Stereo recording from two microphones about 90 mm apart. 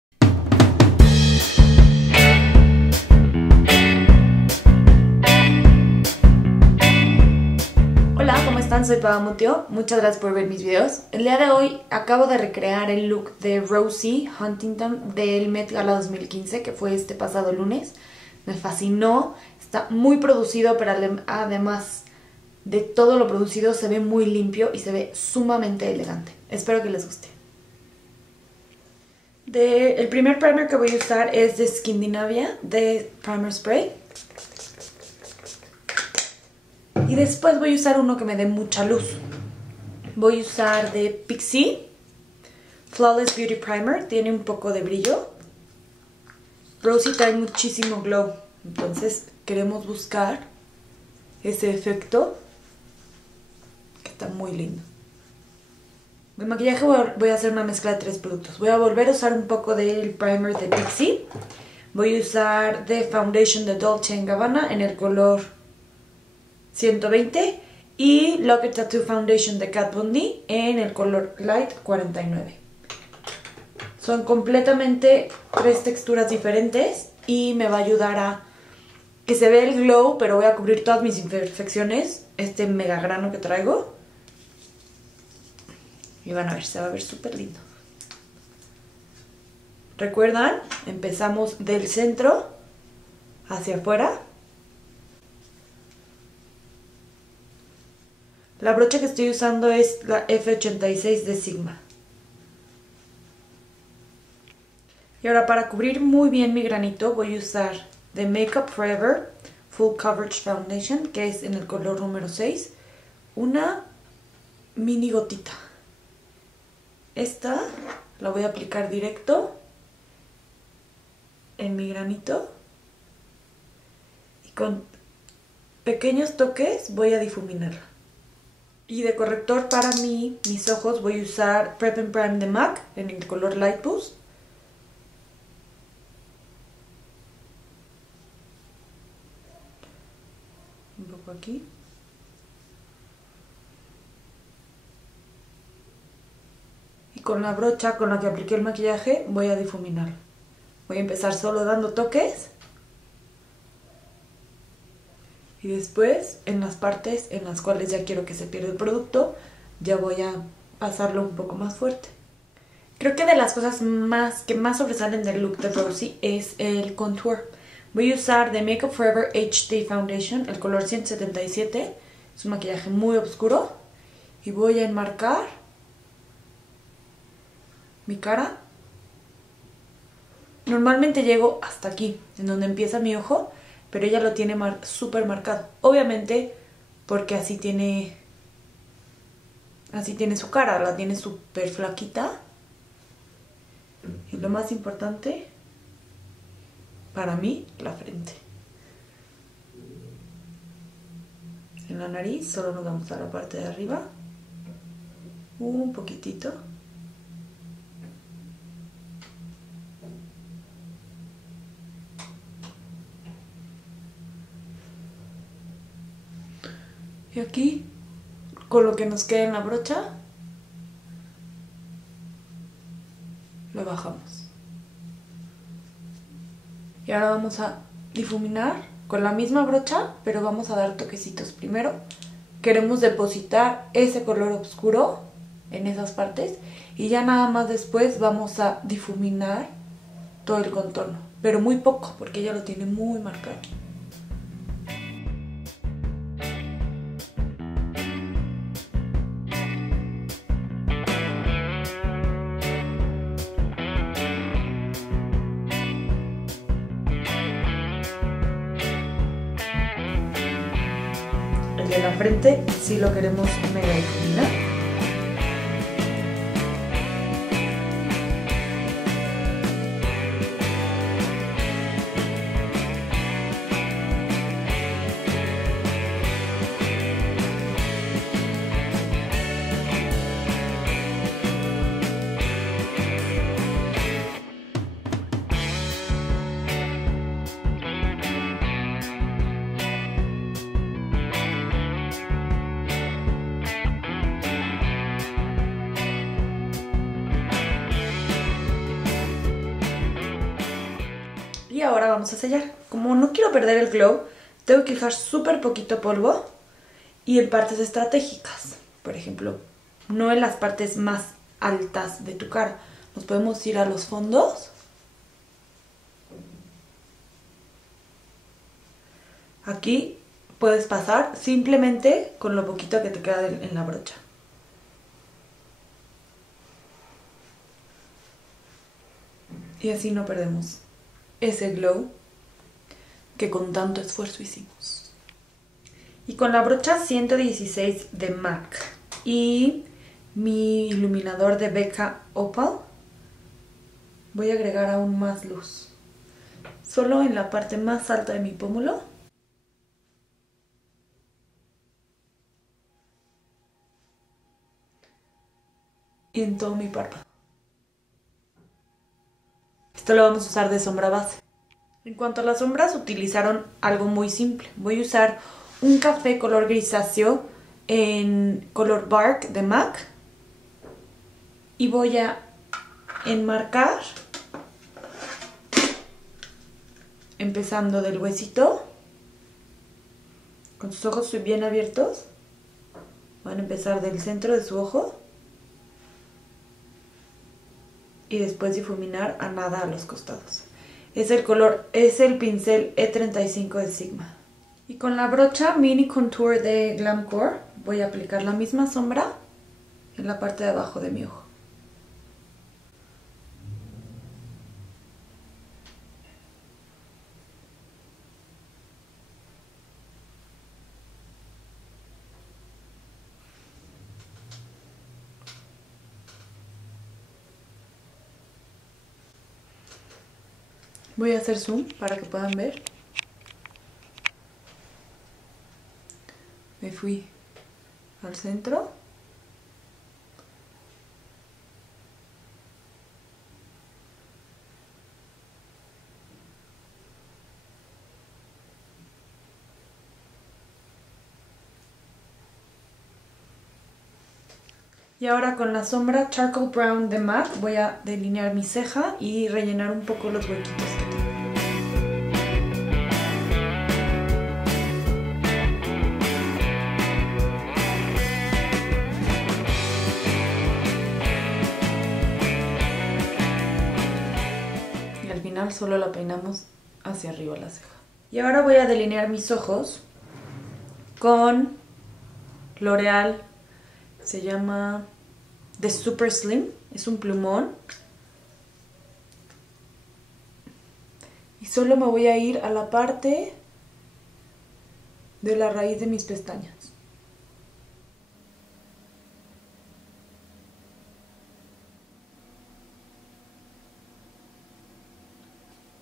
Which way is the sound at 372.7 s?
15° right (ahead or behind).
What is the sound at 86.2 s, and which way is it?
Speech, 10° right (ahead or behind).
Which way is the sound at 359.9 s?
5° right (ahead or behind).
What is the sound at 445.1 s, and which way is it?
Speech, 10° right (ahead or behind).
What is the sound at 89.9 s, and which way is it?
Speech, 5° right (ahead or behind).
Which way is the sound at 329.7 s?
5° right (ahead or behind).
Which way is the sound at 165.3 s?
5° right (ahead or behind).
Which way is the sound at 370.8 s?
5° right (ahead or behind).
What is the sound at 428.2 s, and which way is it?
Speech, 5° right (ahead or behind).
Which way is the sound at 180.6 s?
10° right (ahead or behind).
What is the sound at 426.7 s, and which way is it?
Speech, 5° right (ahead or behind).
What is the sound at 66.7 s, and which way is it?
Speech, 5° right (ahead or behind).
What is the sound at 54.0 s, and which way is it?
Speech, 5° right (ahead or behind).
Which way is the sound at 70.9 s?
5° right (ahead or behind).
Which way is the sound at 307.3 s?
5° right (ahead or behind).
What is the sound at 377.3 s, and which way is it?
A woman's voice, 5° right (ahead or behind).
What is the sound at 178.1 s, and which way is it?
Speech, 5° right (ahead or behind).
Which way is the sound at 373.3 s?
5° right (ahead or behind).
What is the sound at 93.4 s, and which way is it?
Speech, 5° right (ahead or behind).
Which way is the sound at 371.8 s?
10° right (ahead or behind).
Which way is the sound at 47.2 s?
5° right (ahead or behind).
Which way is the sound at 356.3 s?
5° right (ahead or behind).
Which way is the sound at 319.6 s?
10° right (ahead or behind).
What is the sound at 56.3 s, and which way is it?
Speech, 5° right (ahead or behind).